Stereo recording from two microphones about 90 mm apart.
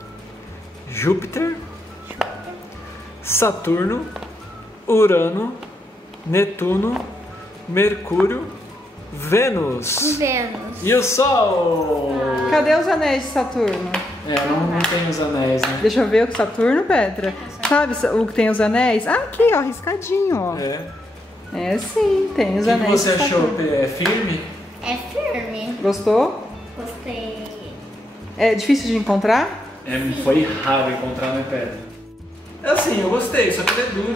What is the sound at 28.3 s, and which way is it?
A woman's voice, centre (ahead or behind).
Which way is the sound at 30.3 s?
10° left (ahead or behind).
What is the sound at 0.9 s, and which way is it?
A woman's voice, 30° left (ahead or behind).